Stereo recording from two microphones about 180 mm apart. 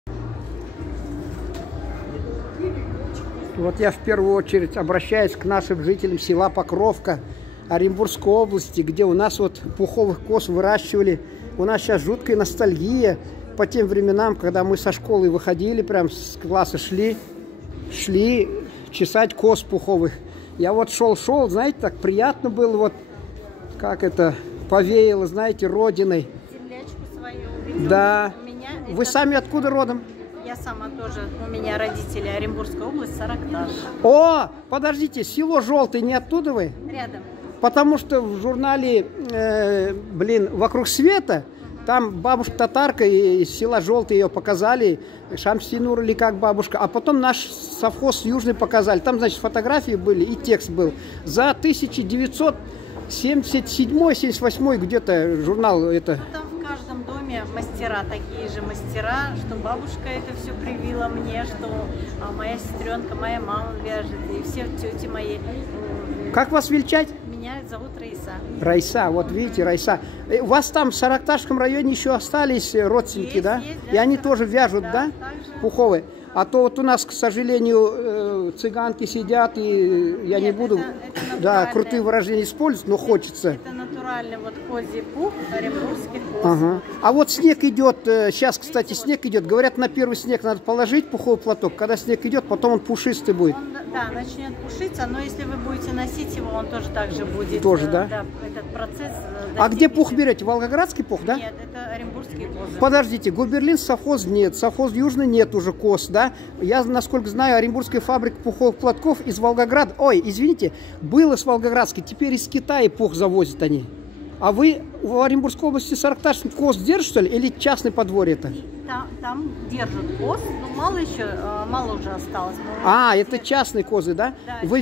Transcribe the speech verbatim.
Вот я в первую очередь обращаюсь к нашим жителям села Покровка Оренбургской области, где у нас вот пуховых коз выращивали. У нас сейчас жуткая ностальгия по тем временам, когда мы со школы выходили, прям с класса шли, шли чесать коз пуховых. Я вот шел-шел, знаете, так приятно было, вот как это повеяло, знаете, родиной. Землячку свою увидела. Да. У меня Вы это... сами откуда родом? Я сама тоже, у меня родители Оренбургская область, Саракташ. О, подождите, село Желтый, не оттуда вы? Рядом. Потому что в журнале, э, блин, «Вокруг света», там бабушка-татарка из села Желтый ее показали, Шамсинур или как бабушка, а потом наш совхоз Южный показали. Там, значит, фотографии были и текст был. За тысяча девятьсот семьдесят седьмой — семьдесят восьмой где-то журнал это... Там в каждом доме мастера, такие же мастера, что бабушка это все привила мне, что а, моя сестренка, моя мама вяжет, и все тети мои. Как вас величать? Меня зовут Раиса. Раиса, вот видите, Раиса. У вас там в Саракташском районе еще остались родственники, есть, да? Есть, да? И они тоже вяжут, да? да? Пуховые. А то вот у нас, к сожалению, цыганки сидят, и я Нет, не буду это, это да, крутые выражения использовать, но хочется. Это натуральный вот козий пух, оренбургский коз. Ага. А вот снег идет, сейчас, кстати, Видите, снег вот... идет. Говорят, на первый снег надо положить пуховый платок. Когда снег идет, потом он пушистый будет. Он, да, начнет пушиться, но если вы будете носить его, он тоже так же будет. Тоже, да? Да, этот процесс. А где пух берете? Волгоградский пух, да? Нет, это оренбургские козы. Подождите, Губерлин совхоз нет, совхоз Южный нет уже коз, да? Я, насколько знаю, оренбургская фабрика пуховых платков из Волгограда. Ой, извините, было с Волгоградской, теперь из Китая пух завозят они. А вы в Оренбургской области Саракташ коз держите, что ли, или частный подворье это? Там, там держат коз, но мало еще, мало уже осталось. А, это частные козы, да? Да. Вы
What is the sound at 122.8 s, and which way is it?
Speech, 20° left (ahead or behind).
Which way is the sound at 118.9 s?
10° left (ahead or behind).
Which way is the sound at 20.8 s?
30° left (ahead or behind).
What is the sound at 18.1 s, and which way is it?
Speech, 30° left (ahead or behind).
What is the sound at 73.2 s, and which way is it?
Speech, 5° left (ahead or behind).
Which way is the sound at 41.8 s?
20° left (ahead or behind).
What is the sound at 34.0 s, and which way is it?
A woman's voice, 30° left (ahead or behind).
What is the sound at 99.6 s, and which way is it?
Speech, 25° left (ahead or behind).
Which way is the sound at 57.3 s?
Centre (ahead or behind).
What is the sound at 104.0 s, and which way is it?
A man's voice, 25° left (ahead or behind).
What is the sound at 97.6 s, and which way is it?
Speech, 30° left (ahead or behind).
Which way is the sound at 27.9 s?
30° left (ahead or behind).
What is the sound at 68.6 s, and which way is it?
Speech, 20° left (ahead or behind).